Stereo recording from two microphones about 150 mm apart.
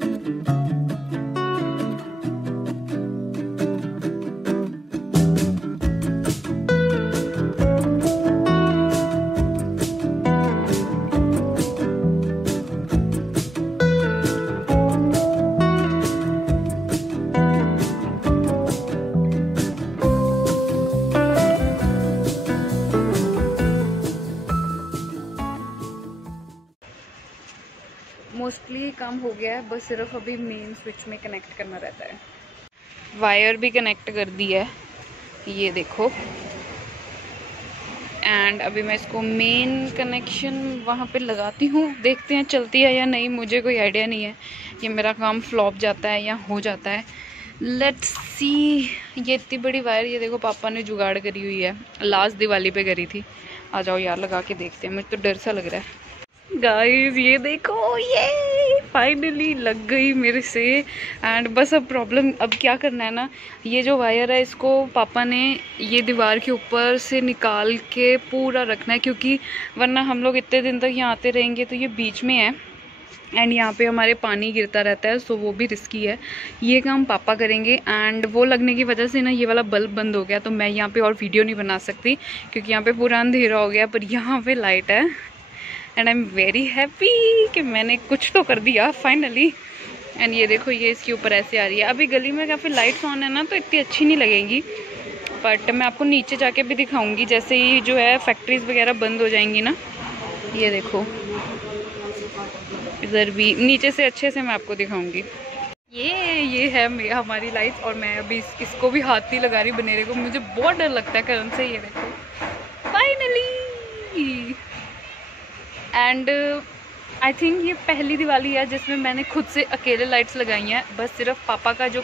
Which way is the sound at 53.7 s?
10° left (ahead or behind).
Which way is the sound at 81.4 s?
Centre (ahead or behind).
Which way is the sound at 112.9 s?
Centre (ahead or behind).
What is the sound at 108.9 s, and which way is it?
Speech, centre (ahead or behind).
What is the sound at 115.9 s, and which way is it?
A woman's voice, centre (ahead or behind).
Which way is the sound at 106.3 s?
Centre (ahead or behind).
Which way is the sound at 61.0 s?
5° left (ahead or behind).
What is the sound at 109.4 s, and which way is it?
Speech, 15° right (ahead or behind).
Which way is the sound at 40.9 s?
15° right (ahead or behind).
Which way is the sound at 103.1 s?
Centre (ahead or behind).